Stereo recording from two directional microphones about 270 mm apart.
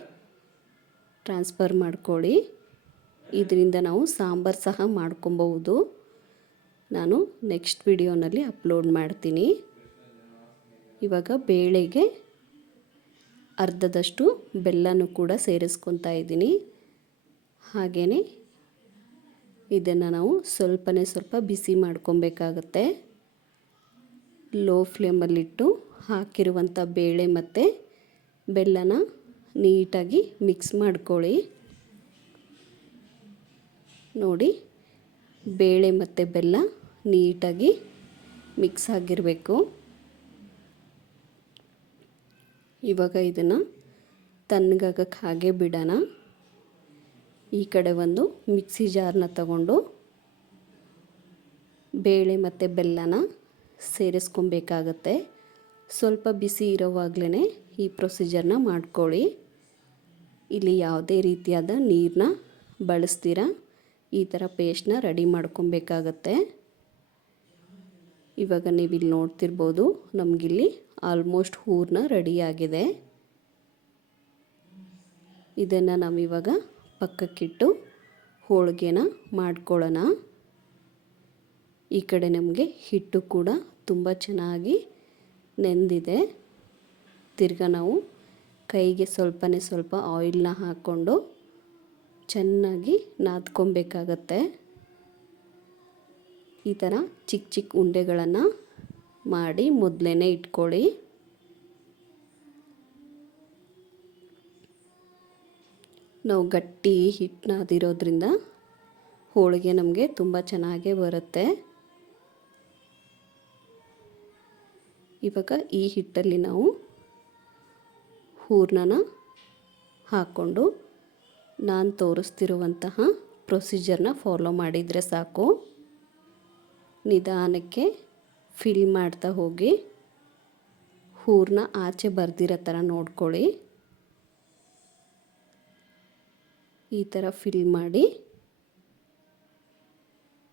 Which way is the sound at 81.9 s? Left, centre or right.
Right.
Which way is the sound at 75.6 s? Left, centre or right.
Right.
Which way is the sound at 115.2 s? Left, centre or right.
Right.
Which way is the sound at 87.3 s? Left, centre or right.
Right.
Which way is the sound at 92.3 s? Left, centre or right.
Right.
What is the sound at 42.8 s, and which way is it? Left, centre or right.
A woman's voice, right.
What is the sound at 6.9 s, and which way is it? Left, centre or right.
A woman's voice, right.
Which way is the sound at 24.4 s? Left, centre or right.
Right.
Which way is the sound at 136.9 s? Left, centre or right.
Right.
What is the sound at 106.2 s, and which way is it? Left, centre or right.
A woman's voice, right.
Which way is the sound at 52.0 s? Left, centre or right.
Right.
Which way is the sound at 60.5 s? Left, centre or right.
Right.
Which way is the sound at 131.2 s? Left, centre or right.
Right.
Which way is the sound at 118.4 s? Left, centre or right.
Right.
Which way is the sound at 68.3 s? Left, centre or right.
Right.